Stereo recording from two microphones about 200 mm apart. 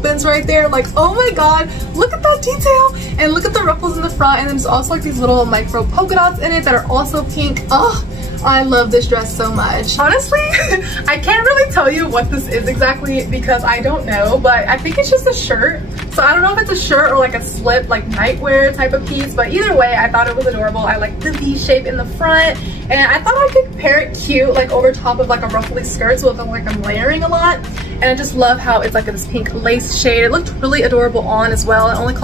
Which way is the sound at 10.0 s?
5° right (ahead or behind).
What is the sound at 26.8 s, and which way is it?
A woman's voice, 10° right (ahead or behind).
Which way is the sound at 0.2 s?
20° right (ahead or behind).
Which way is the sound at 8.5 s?
15° right (ahead or behind).